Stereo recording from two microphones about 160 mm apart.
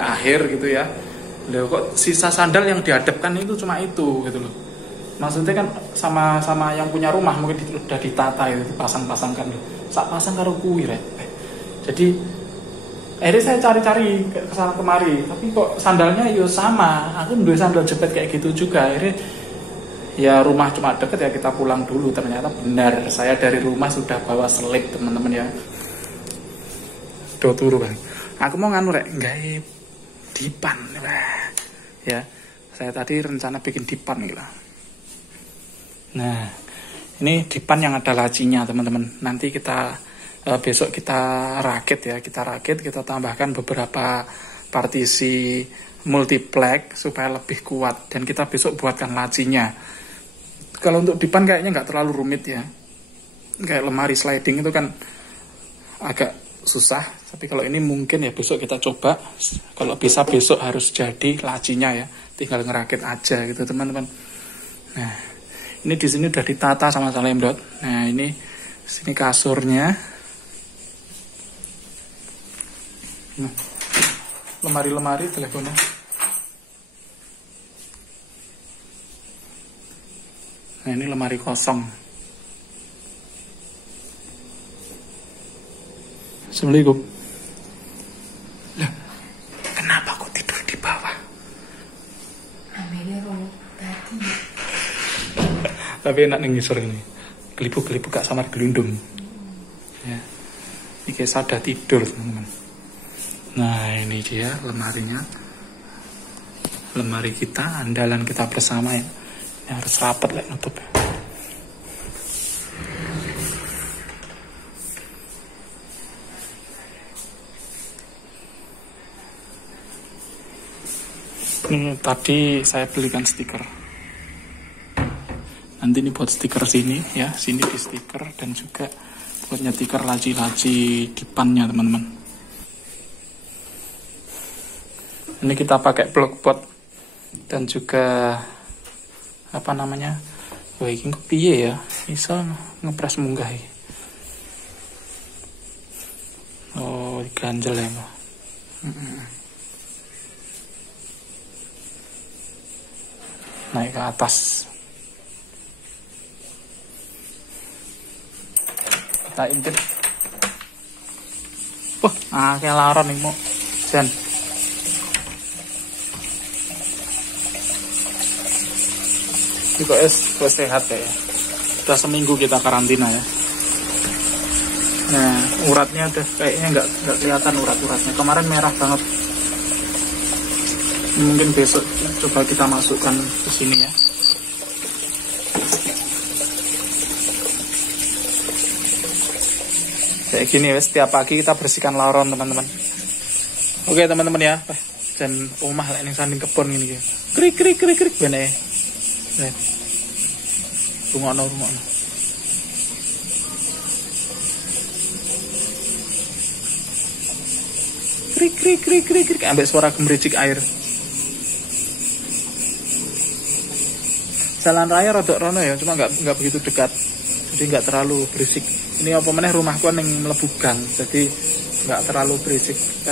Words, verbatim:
akhir gitu ya. Loh, kok sisa sandal yang dihadapkan itu cuma itu gitu loh. Maksudnya kan sama-sama yang punya rumah mungkin udah ditata itu, dipasang-pasangkan loh. Sak pasang karo kuwi rek. Jadi akhirnya saya cari-cari ke sana kemari, tapi kok sandalnya yo sama. Aku duwe sandal jepit kayak gitu juga. Akhirnya ya rumah cuma deket ya kita pulang dulu. Ternyata benar, saya dari rumah sudah bawa selip teman-teman ya. Do turu Bang. Aku mau nganu rek, gawe dipan. Ya. Saya tadi rencana bikin dipan gitu. Nah, ini dipan yang ada lacinya teman-teman. Nanti kita uh, besok kita rakit ya, kita rakit, kita tambahkan beberapa partisi multiplex supaya lebih kuat, dan kita besok buatkan lacinya. Kalau untuk dipan kayaknya nggak terlalu rumit ya, kayak lemari sliding itu kan agak susah, tapi kalau ini mungkin ya besok kita coba. Kalau bisa besok harus jadi lacinya ya, tinggal ngerakit aja gitu teman-teman. Nah, ini di sini udah ditata sama Salemdot. Nah, ini sini kasurnya. Nah, lemari-lemari teleponnya. Nah, ini lemari kosong. Assalamualaikum. Lah, kenapa kok tidur di bawah? Namanya roh tadi. Tapi enak nih ngisor ini. Gelibuk-gelibuk gak samar gelundung. Ya. Ini kayak sada tidur teman-teman. Nah, ini dia lemarinya. Lemari kita, andalan kita bersama ya. Ini harus rapat lah nutup. Ini tadi saya belikan stiker. Nanti ini buat stiker sini ya, sini di stiker, dan juga buat nyetiker laci-laci dipannya teman-teman. Ini kita pakai blogspot dan juga apa namanya? Wah, ini kepiye ya? Bisa ngepres munggah. Oh, ganjel ya, Mbak. Mm-mm. Naik ke atas. Kita intip. Wah, ah, kayak laron nih mau. Jan. Ini kok es, kok sehat ya. Udah seminggu kita karantina ya. Nah, uratnya udah kayaknya nggak nggak kelihatan urat-uratnya. Kemarin merah banget. Mungkin besok coba kita masukkan ke sini ya. Kayak gini ya, setiap pagi kita bersihkan lorong teman-teman. Oke teman-teman ya, dan omah lah ini sanding kebun gini ya. Krik krik krik krik bener. Lihat. Rungokno rungokno. Krik krik krik krik krik ambek suara gemericik air. Jalan raya rodok rono ya, cuma nggak nggak begitu dekat, jadi nggak terlalu berisik. Ini apa meneh rumahku neng mlebu gang, jadi nggak terlalu berisik.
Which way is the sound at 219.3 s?
Centre (ahead or behind).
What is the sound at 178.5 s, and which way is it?
Speech, 25° right (ahead or behind).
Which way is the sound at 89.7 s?
15° right (ahead or behind).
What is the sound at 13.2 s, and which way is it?
A man's voice, centre (ahead or behind).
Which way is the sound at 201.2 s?
Centre (ahead or behind).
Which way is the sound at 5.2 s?
Centre (ahead or behind).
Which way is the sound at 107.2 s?
15° right (ahead or behind).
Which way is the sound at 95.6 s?
10° right (ahead or behind).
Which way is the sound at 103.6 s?
40° right (ahead or behind).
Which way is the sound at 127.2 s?
25° right (ahead or behind).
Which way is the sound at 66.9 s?
30° right (ahead or behind).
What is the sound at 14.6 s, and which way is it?
A man's voice, 5° right (ahead or behind).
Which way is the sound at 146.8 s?
5° right (ahead or behind).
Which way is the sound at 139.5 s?
10° right (ahead or behind).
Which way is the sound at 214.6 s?
15° right (ahead or behind).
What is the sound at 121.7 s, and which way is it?
Speech, 5° right (ahead or behind).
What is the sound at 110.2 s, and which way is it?
Speech, 10° right (ahead or behind).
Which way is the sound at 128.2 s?
10° right (ahead or behind).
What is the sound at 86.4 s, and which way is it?
Speech, 5° right (ahead or behind).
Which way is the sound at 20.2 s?
Centre (ahead or behind).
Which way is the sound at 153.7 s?
15° right (ahead or behind).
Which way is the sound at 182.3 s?
25° right (ahead or behind).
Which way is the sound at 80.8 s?
10° right (ahead or behind).